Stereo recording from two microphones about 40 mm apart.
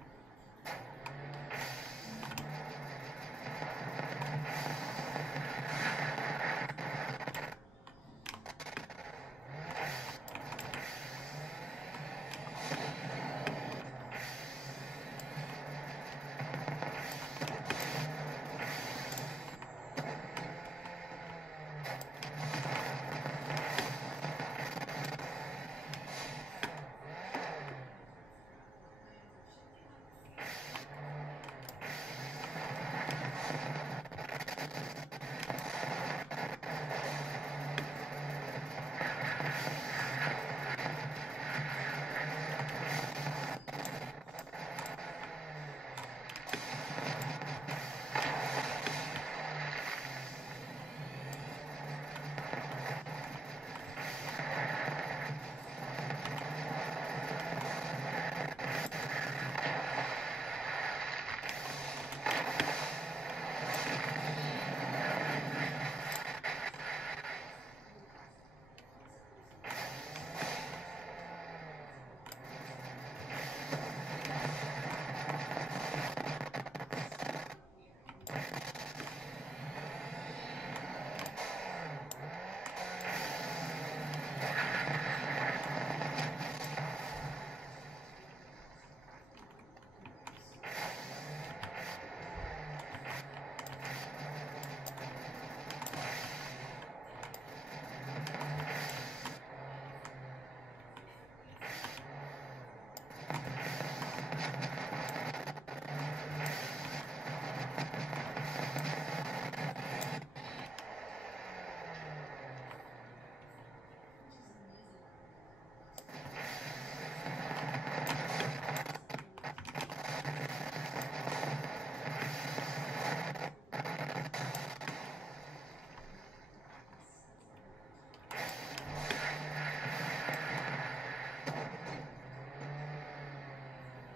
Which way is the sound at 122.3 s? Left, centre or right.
Centre.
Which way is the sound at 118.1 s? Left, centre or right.
Centre.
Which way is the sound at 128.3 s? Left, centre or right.
Centre.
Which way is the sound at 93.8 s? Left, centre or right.
Centre.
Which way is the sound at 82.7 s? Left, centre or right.
Centre.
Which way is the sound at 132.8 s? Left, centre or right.
Centre.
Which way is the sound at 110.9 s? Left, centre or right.
Centre.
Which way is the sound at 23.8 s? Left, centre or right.
Centre.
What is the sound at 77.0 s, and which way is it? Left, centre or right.
Rub, centre.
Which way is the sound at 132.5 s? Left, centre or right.
Left.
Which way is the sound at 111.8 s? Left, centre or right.
Centre.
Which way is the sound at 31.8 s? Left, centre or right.
Centre.